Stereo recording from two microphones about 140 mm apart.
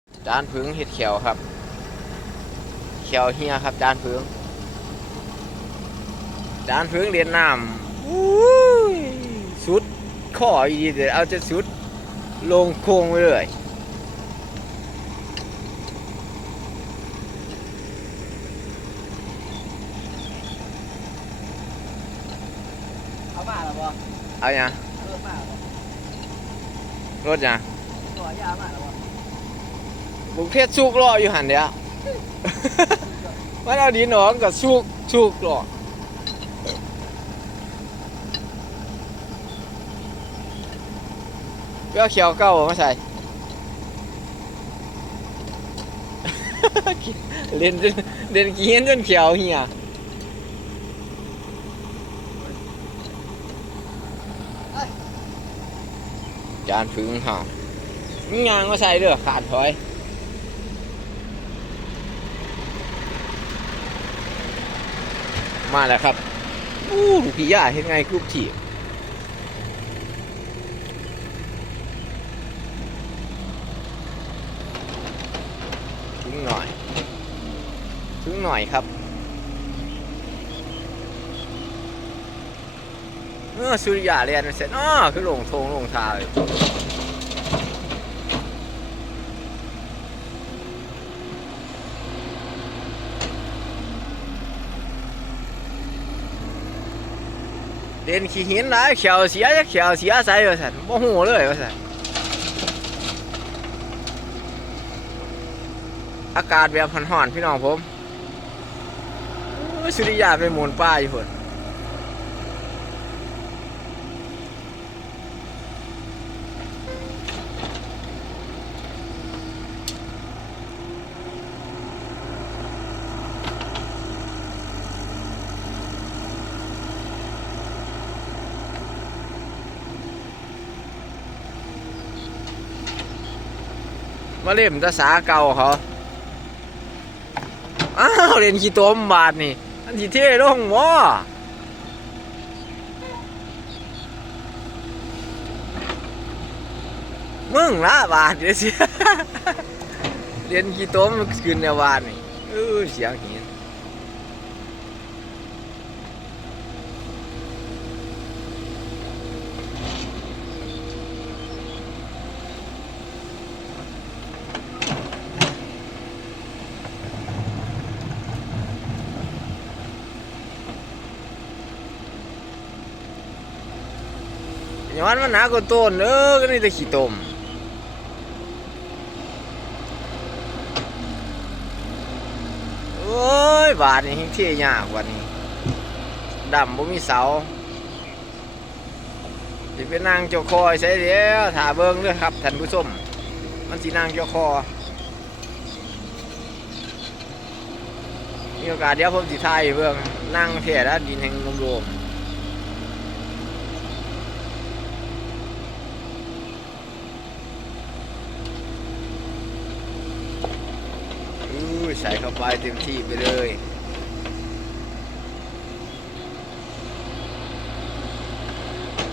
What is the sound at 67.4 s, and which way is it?
Speech, 15° right (ahead or behind).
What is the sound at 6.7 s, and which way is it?
Speech, 20° right (ahead or behind).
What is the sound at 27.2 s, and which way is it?
Speech, 20° right (ahead or behind).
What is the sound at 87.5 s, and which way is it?
Rain, 40° left (ahead or behind).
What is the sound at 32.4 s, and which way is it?
Vehicle, 25° right (ahead or behind).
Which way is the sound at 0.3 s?
5° right (ahead or behind).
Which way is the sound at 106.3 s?
15° right (ahead or behind).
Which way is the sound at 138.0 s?
25° right (ahead or behind).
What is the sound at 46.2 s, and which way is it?
Speech, 30° right (ahead or behind).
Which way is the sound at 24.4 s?
20° right (ahead or behind).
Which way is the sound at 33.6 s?
25° right (ahead or behind).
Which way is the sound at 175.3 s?
20° right (ahead or behind).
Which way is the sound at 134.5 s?
35° right (ahead or behind).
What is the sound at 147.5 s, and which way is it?
Speech, 20° right (ahead or behind).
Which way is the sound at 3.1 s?
10° right (ahead or behind).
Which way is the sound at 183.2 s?
20° right (ahead or behind).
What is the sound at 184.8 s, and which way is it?
Speech, centre (ahead or behind).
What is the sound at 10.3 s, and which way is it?
Speech, 10° right (ahead or behind).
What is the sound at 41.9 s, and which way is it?
Speech, 30° right (ahead or behind).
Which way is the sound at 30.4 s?
30° right (ahead or behind).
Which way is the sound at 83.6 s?
20° right (ahead or behind).